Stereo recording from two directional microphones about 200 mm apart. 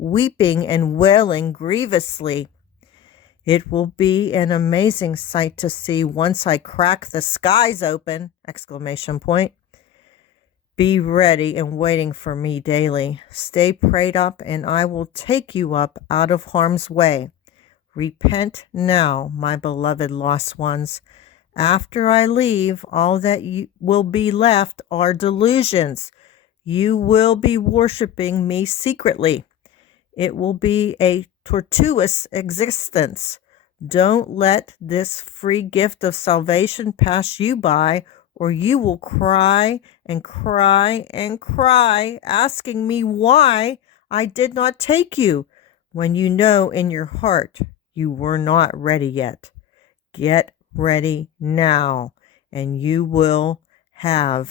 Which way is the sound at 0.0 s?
25° left (ahead or behind).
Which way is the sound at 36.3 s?
30° left (ahead or behind).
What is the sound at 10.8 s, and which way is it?
Speech, 25° left (ahead or behind).